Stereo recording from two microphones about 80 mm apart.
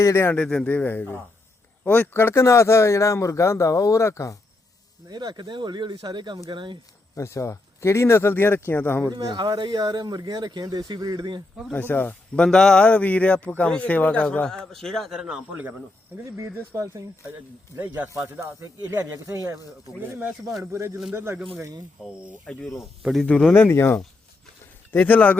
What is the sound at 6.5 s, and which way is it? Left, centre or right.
Speech, right.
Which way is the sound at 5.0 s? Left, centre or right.
Right.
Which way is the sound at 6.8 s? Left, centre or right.
Left.